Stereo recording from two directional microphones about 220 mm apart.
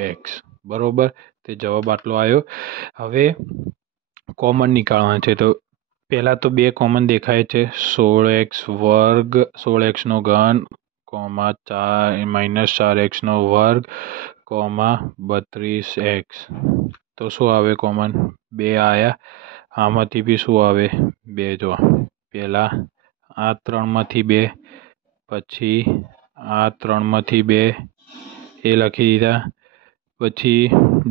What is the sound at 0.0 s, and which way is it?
Speech, 35° right (ahead or behind).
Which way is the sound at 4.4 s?
40° right (ahead or behind).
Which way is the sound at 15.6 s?
40° right (ahead or behind).